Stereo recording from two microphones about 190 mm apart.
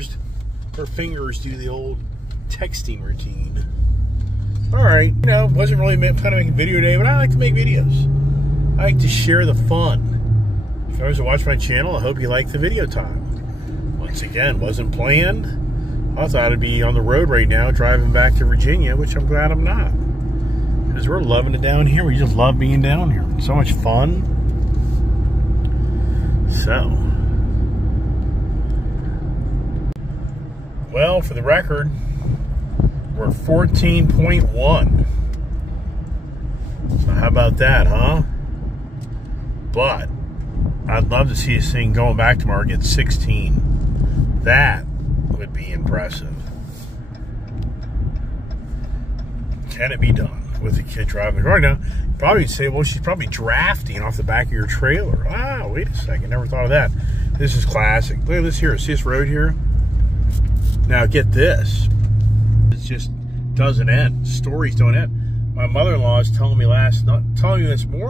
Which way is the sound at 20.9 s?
20° right (ahead or behind).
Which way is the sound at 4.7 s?
20° right (ahead or behind).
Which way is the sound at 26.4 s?
10° right (ahead or behind).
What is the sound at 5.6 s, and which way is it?
Speech, 35° right (ahead or behind).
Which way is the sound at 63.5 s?
5° right (ahead or behind).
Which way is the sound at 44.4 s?
10° right (ahead or behind).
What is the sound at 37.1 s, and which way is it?
Speech, 15° right (ahead or behind).